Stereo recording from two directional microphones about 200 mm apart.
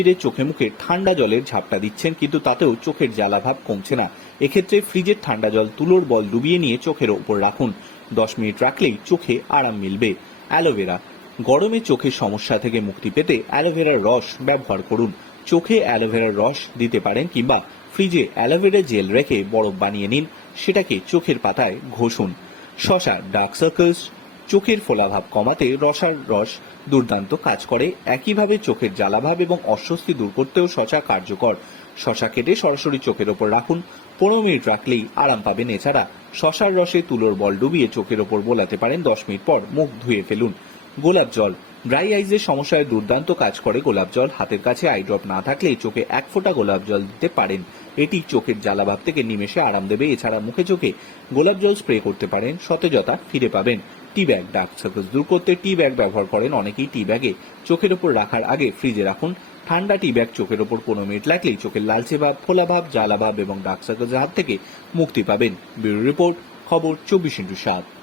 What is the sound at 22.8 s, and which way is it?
Speech, 40° left (ahead or behind).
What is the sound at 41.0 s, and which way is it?
Speech, 40° left (ahead or behind).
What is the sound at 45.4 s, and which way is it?
Speech, 45° left (ahead or behind).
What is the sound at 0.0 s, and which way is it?
Speech, 40° left (ahead or behind).